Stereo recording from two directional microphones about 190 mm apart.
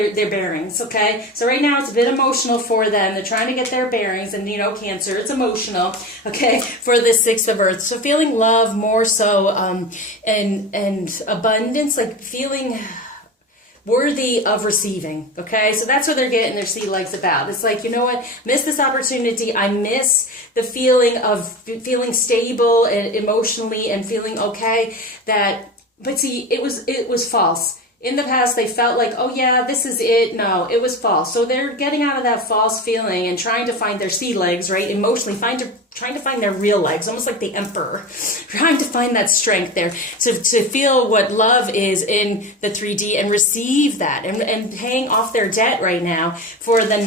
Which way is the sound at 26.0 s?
50° left (ahead or behind).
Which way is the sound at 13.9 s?
45° left (ahead or behind).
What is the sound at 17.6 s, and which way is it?
A woman's voice, 50° left (ahead or behind).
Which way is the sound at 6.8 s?
45° left (ahead or behind).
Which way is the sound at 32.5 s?
50° left (ahead or behind).